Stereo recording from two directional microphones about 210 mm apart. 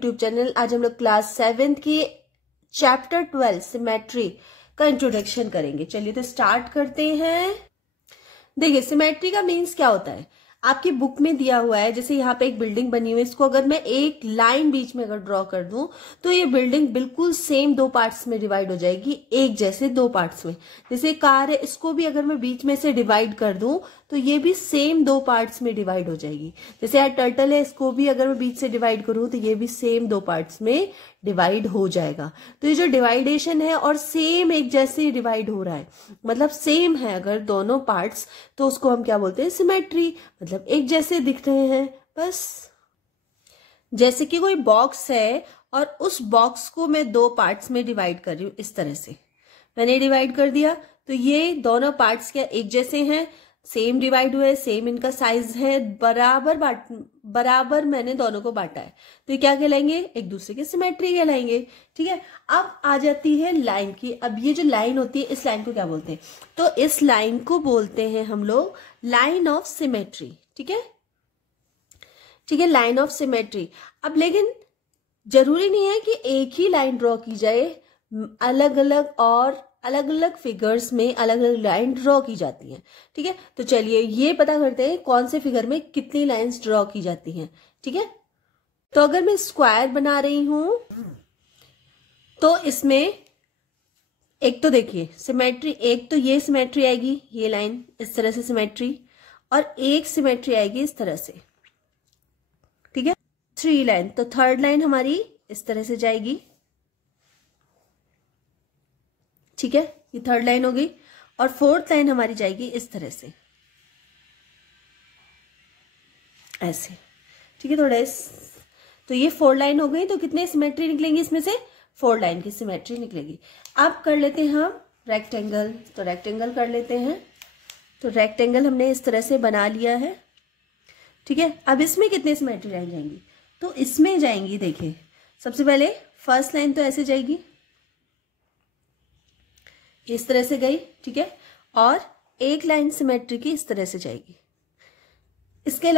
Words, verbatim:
YouTube channel. आज हम लोग क्लास सेवेंथ की चैप्टर ट्वेल्व सिमेट्री का इंट्रोडक्शन करेंगे। चलिए तो स्टार्ट करते हैं। देखिए सिमेट्री का मीन्स क्या होता है, आपकी बुक में दिया हुआ है, जैसे यहाँ पे एक बिल्डिंग बनी हुई है, इसको अगर मैं एक लाइन बीच में अगर ड्रॉ कर दूं तो ये बिल्डिंग बिल्कुल सेम दो पार्ट्स में डिवाइड हो जाएगी, एक जैसे दो पार्ट्स में। जैसे कार है, इसको भी अगर मैं बीच में से डिवाइड कर दूं तो ये भी सेम दो पार्ट्स में डिवाइड हो जाएगी। जैसे यार टर्टल है, इसको भी अगर मैं बीच से डिवाइड करूं तो ये भी सेम दो पार्ट्स में डिवाइड हो जाएगा। तो ये जो डिवाइडेशन है और सेम एक जैसे डिवाइड हो रहा है, मतलब सेम है अगर दोनों पार्ट्स, तो उसको हम क्या बोलते हैं, सिमेट्री, मतलब एक जैसे दिख रहे हैं बस। जैसे कि कोई बॉक्स है और उस बॉक्स को मैं दो पार्ट्स में डिवाइड कर रही हूं, इस तरह से मैंने डिवाइड कर दिया, तो ये दोनों पार्ट्स क्या एक जैसे हैं, सेम डिवाइड हुए, सेम इनका साइज है, बराबर बाट बराबर मैंने दोनों को बांटा है, तो ये क्या कहलाएंगे, एक दूसरे के सिमेट्री कहलाएंगे। ठीक है, अब आ जाती है लाइन की। अब ये जो लाइन होती है, इस लाइन को क्या बोलते हैं, तो इस लाइन को बोलते हैं हम लोग लाइन ऑफ सिमेट्री। ठीक है, ठीक है, लाइन ऑफ सिमेट्री। अब लेकिन जरूरी नहीं है कि एक ही लाइन ड्रॉ की जाए, अलग अलग और अलग अलग फिगर्स में अलग अलग लाइन ड्रॉ की जाती हैं। ठीक है, तो चलिए ये पता करते हैं कौन से फिगर में कितनी लाइंस ड्रॉ की जाती हैं। ठीक है, तो अगर मैं स्क्वायर बना रही हूं तो इसमें एक तो देखिए सिमेट्री, एक तो ये सिमेट्री आएगी, ये लाइन इस तरह से सिमेट्री, और एक सिमेट्री आएगी इस तरह से। ठीक है, थ्री लाइन, तो थर्ड लाइन हमारी इस तरह से जाएगी। ठीक है, ये थर्ड लाइन हो गई, और फोर्थ लाइन हमारी जाएगी इस तरह से, ऐसे। ठीक है, थोड़ा इस, तो ये फोर लाइन हो गई, तो कितने सिमेट्री निकलेंगी इसमें से, फोर लाइन की सिमेट्री निकलेगी। अब कर लेते हैं हम रेक्टेंगल, तो रेक्टेंगल कर लेते हैं। तो रेक्टेंगल हमने इस तरह से बना लिया है। ठीक है, अब इसमें कितने सिमेट्री लाइन जाएंगी, तो इसमें जाएंगी, देखिए सबसे पहले फर्स्ट लाइन तो ऐसे जाएगी, इस तरह से गई। ठीक है, और एक लाइन सिमेट्री की इस तरह से जाएगी। इसके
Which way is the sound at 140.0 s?
30° left (ahead or behind).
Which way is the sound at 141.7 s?
40° left (ahead or behind).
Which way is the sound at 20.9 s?
20° left (ahead or behind).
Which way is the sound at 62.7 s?
30° left (ahead or behind).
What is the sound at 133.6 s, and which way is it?
A woman's voice, 40° left (ahead or behind).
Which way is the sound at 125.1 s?
20° left (ahead or behind).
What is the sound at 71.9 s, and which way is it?
A woman's voice, 25° left (ahead or behind).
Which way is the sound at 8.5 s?
20° left (ahead or behind).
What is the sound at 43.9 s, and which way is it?
A woman's voice, 25° left (ahead or behind).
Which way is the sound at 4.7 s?
25° left (ahead or behind).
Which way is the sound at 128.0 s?
40° left (ahead or behind).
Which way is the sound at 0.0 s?
15° left (ahead or behind).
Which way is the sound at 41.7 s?
20° left (ahead or behind).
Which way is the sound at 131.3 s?
40° left (ahead or behind).